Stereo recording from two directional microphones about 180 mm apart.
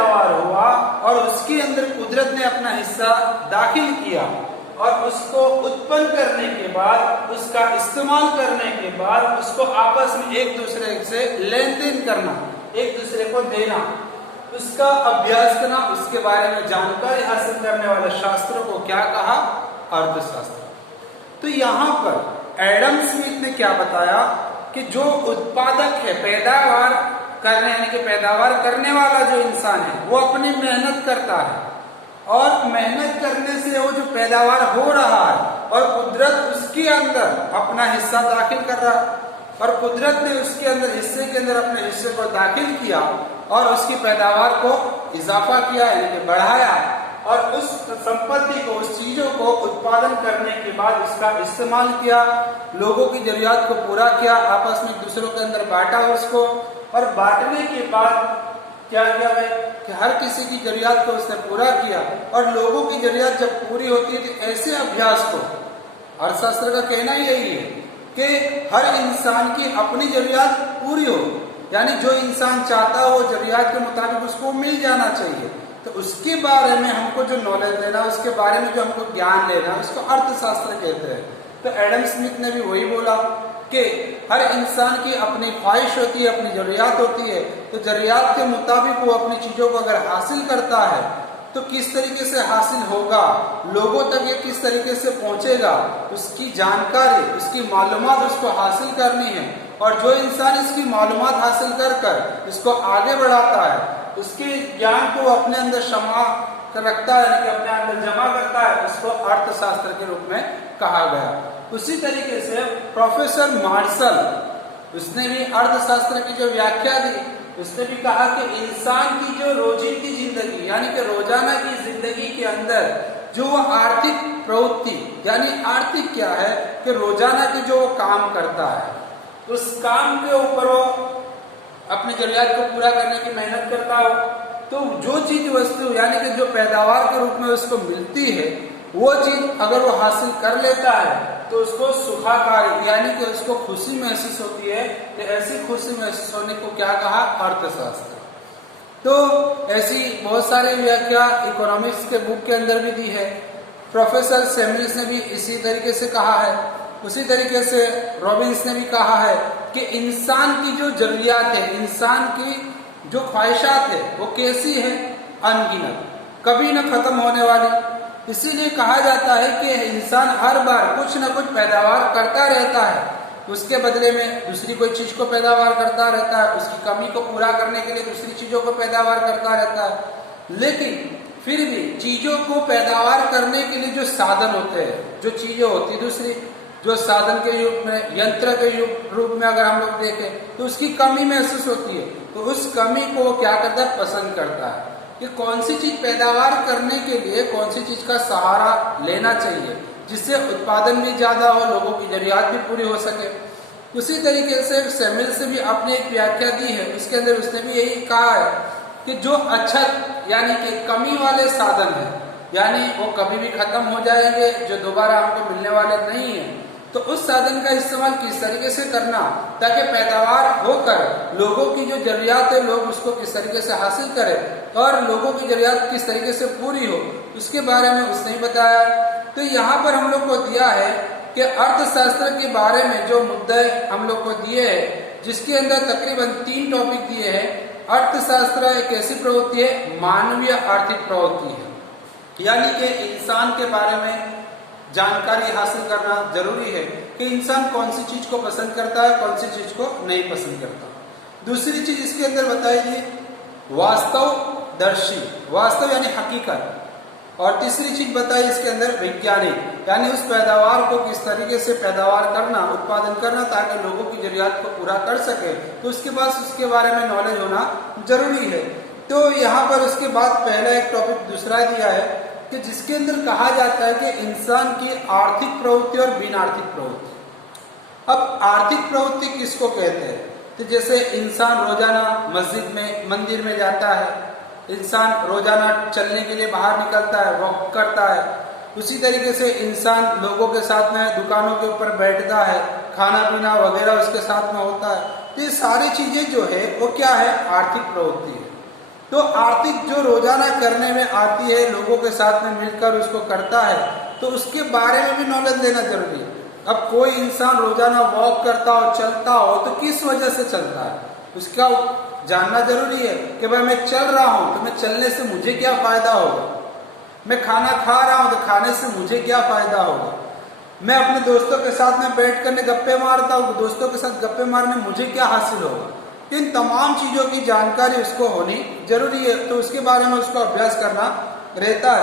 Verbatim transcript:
हुआ और उसके अंदर कुदरत ने अपना हिस्सा दाखिल किया और उसको उत्पन्न करने के बाद, उसका इस्तेमाल करने के बाद उसको आपस में एक दूसरे से लेन देन करना, एक दूसरे को देना, उसका अभ्यास करना, उसके बारे में जानकारी हासिल करने वाले शास्त्रों को क्या कहा? अर्थशास्त्र। तो यहाँ पर एडम स्मिथ ने क्या बताया कि जो उत्पादक है, पैदावार करने यानी कि पैदावार करने वाला जो इंसान है वो अपनी मेहनत करता है और मेहनत करने से वो जो पैदावार हो रहा है और कुदरत उसके अंदर अपना हिस्सा दाखिल कर रहा है और कुदरत ने उसके अंदर हिस्से के अंदर अपने हिस्से को दाखिल किया और उसकी पैदावार को इजाफा किया यानी कि बढ़ाया और उस संपत्ति को, उस चीजों को उत्पादन करने के बाद उसका इस्तेमाल किया, लोगों की जरूरत को पूरा किया, आपस में दूसरों के अंदर बांटा उसको और बांटने के बाद क्या किया है कि हर किसी की जरूरत को उसने पूरा किया और लोगों की जरूरत जब पूरी होती है तो ऐसे अभ्यास को, अर्थशास्त्र का कहना ही यही है कि हर इंसान की अपनी जरूरत पूरी हो, यानी जो इंसान चाहता हो जरूरत के मुताबिक उसको मिल जाना चाहिए। तो उसके बारे में हमको जो नॉलेज लेना, उसके बारे में जो हमको ज्ञान लेना, उसको अर्थशास्त्र कहते हैं। तो एडम स्मिथ ने भी वही बोला कि हर इंसान की अपनी ख्वाहिश होती है, अपनी जरूरत होती है, तो जरूरत के मुताबिक वो अपनी चीजों को अगर हासिल करता है तो किस तरीके से हासिल होगा, लोगों तक ये किस तरीके से पहुंचेगा, उसकी जानकारी, उसकी मालूमात उसको हासिल करनी है। और जो इंसान इसकी मालूमात हासिल कर कर इसको आगे बढ़ाता है, उसके ज्ञान को अपने अंदर क्षमा कर रखता है, यानी कि अपने अंदर जमा करता है, उसको अर्थशास्त्र के रूप में कहा गया। उसी तरीके से प्रोफेसर मार्शल, उसने भी अर्थशास्त्र की जो व्याख्या दी, उसने भी कहा कि इंसान की जो रोजी की जिंदगी यानी कि रोजाना की जिंदगी के अंदर जो वो आर्थिक प्रवृत्ति, यानी आर्थिक क्या है कि रोजाना की जो वो काम करता है, उस काम के ऊपर वो अपनी जरूरत को पूरा करने की मेहनत करता हो, तो जो चीज वस्तु यानी कि जो पैदावार के रूप में उसको मिलती है, वो चीज अगर वो हासिल कर लेता है तो उसको सुखाकारी यानी कि उसको खुशी महसूस होती है। तो ऐसी खुशी महसूस होने को क्या कहा? अर्थशास्त्र। तो ऐसी बहुत सारी व्याख्या इकोनॉमिक्स के बुक के अंदर भी दी है। प्रोफेसर सेमिल्स ने भी इसी तरीके से कहा है। उसी तरीके से रॉबिन्स ने भी कहा है कि इंसान की जो जरूरियात है, इंसान की जो ख्वाहिशात है, वो कैसी है? अनगिनत, कभी न खत्म होने वाली। इसीलिए कहा जाता है कि इंसान हर बार कुछ न कुछ पैदावार करता रहता है, उसके बदले में दूसरी कोई चीज को पैदावार करता रहता है, उसकी कमी को पूरा करने के लिए दूसरी चीजों को पैदावार करता रहता है। लेकिन फिर भी चीजों को पैदावार करने के लिए जो साधन होते हैं, जो चीजें होती, दूसरी जो साधन के रूप में, यंत्र के रूप में अगर हम लोग देखें तो उसकी कमी महसूस होती है। तो उस कमी को वो क्या करता है, पसंद करता है कि कौन सी चीज पैदावार करने के लिए कौन सी चीज का सहारा लेना चाहिए, जिससे उत्पादन भी ज्यादा हो, लोगों की जरूरियात भी पूरी हो सके। उसी तरीके से सैमुअल से भी आपने एक व्याख्या दी है, उसके अंदर उसने भी यही कहा है कि जो अछत यानी कि कमी वाले साधन है, यानी वो कभी भी खत्म हो जाएंगे, जो दोबारा हमको मिलने वाले नहीं है, तो उस साधन का इस्तेमाल किस तरीके से करना ताकि पैदावार होकर लोगों की जो जरूरियात है लोग उसको किस तरीके से हासिल करें और लोगों की जरूरियात किस तरीके से पूरी हो, उसके बारे में उसने ही बताया। तो यहाँ पर हम लोग को दिया है कि अर्थशास्त्र के बारे में जो मुद्दे हम लोग को दिए हैं, जिसके अंदर तकरीबन तीन टॉपिक दिए हैं। अर्थशास्त्र एक ऐसी प्रवृत्ति है, मानवीय आर्थिक प्रवृत्ति है, यानी कि इंसान के बारे में जानकारी हासिल करना जरूरी है कि इंसान कौन सी चीज को पसंद करता है, कौन सी चीज को नहीं पसंद करता। दूसरी चीज इसके अंदर बताई गई वास्तवदर्शी, वास्तव यानी हकीकत, और तीसरी चीज बताई इसके अंदर वैज्ञानिक, यानी उस पैदावार को किस तरीके से पैदावार करना, उत्पादन करना ताकि लोगों की जरूरियात को पूरा कर सके, तो उसके पास उसके बारे में नॉलेज होना जरूरी है। तो यहाँ पर उसके बाद पहला एक टॉपिक दूसरा दिया है कि जिसके अंदर कहा जाता है कि इंसान की आर्थिक प्रवृत्ति और बिन आर्थिक प्रवृत्ति। अब आर्थिक प्रवृत्ति किसको कहते हैं, तो जैसे इंसान रोजाना मस्जिद में, मंदिर में जाता है, इंसान रोजाना चलने के लिए बाहर निकलता है, वॉक करता है, उसी तरीके से इंसान लोगों के साथ में दुकानों के ऊपर बैठता है, खाना पीना वगैरह उसके साथ में होता है। तो ये सारी चीजें जो है वो क्या है, आर्थिक प्रवृत्ति है। तो आर्थिक जो रोजाना करने में आती है, लोगों के साथ में मिलकर उसको करता है, तो उसके बारे में भी नॉलेज लेना जरूरी है। अब कोई इंसान रोजाना वॉक करता हो, चलता हो, तो किस वजह से चलता है उसका जानना जरूरी है कि भाई मैं चल रहा हूं तो मैं चलने से मुझे क्या फायदा होगा, मैं खाना खा रहा हूं तो खाने से मुझे क्या फायदा होगा, मैं अपने दोस्तों के साथ में बैठ कर गप्पे मारता हूं, दोस्तों के साथ गप्पे मारने मुझे क्या हासिल होगा। इन तमाम चीजों की जानकारी उसको होनी जरूरी है, तो उसके बारे में उसको अभ्यास करना रहता है।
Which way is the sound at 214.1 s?
20° left (ahead or behind).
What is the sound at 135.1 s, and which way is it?
A man's voice, 15° left (ahead or behind).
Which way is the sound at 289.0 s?
20° left (ahead or behind).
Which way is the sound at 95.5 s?
20° left (ahead or behind).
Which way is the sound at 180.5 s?
20° left (ahead or behind).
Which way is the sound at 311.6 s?
20° left (ahead or behind).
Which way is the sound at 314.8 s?
20° left (ahead or behind).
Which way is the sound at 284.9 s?
20° left (ahead or behind).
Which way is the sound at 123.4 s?
20° left (ahead or behind).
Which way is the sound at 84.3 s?
20° left (ahead or behind).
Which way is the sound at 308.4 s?
20° left (ahead or behind).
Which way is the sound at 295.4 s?
20° left (ahead or behind).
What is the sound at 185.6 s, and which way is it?
A man's voice, 20° left (ahead or behind).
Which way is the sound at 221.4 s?
20° left (ahead or behind).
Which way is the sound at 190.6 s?
20° left (ahead or behind).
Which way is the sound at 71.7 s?
15° left (ahead or behind).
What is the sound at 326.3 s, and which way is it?
A man's voice, 20° left (ahead or behind).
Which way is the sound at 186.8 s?
20° left (ahead or behind).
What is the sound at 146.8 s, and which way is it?
A woman's voice, 20° left (ahead or behind).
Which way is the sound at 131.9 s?
25° left (ahead or behind).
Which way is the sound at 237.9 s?
20° left (ahead or behind).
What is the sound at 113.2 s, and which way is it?
A man's voice, 20° left (ahead or behind).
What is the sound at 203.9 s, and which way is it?
A woman's voice, 20° left (ahead or behind).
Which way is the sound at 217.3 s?
20° left (ahead or behind).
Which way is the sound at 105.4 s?
20° left (ahead or behind).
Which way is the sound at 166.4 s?
20° left (ahead or behind).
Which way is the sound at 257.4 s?
20° left (ahead or behind).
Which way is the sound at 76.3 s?
20° left (ahead or behind).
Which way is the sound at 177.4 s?
20° left (ahead or behind).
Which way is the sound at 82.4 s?
20° left (ahead or behind).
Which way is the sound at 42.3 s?
15° left (ahead or behind).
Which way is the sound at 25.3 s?
10° left (ahead or behind).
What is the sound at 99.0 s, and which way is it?
A man's voice, 20° left (ahead or behind).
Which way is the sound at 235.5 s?
20° left (ahead or behind).